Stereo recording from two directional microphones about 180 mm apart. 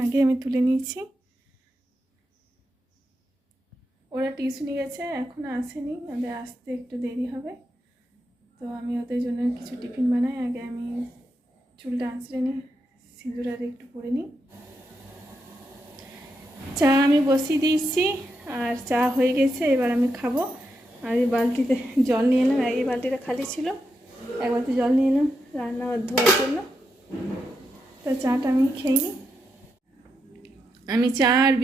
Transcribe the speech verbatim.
আগে আমি তুলে নিয়েছি। ওরা টিউশনি গেছে, এখন আসেনি, ওদের আসতে একটু দেরি হবে, তো আমি ওদের জন্য কিছু টিফিন বানাই। আগে আমি চুলটা আঁচড়ে নিই, সিঁদুর আর একটু পরে নিই। চা আমি বসিয়ে দিয়েছি আর চা হয়ে গেছে, এবার আমি খাবো। আর এই বালতিতে জল নিয়ে এলাম, এই বালতিটা খালি ছিল, এক বালতি জল নিয়ে এলাম রান্না ধোয়ার জন্য। তো চাটা আমি খেয়ে নিই। আমি চা আর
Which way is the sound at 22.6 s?
5° left (ahead or behind).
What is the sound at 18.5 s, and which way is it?
A woman's voice, 10° right (ahead or behind).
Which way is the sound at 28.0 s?
15° right (ahead or behind).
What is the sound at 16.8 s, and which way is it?
A woman's voice, 20° right (ahead or behind).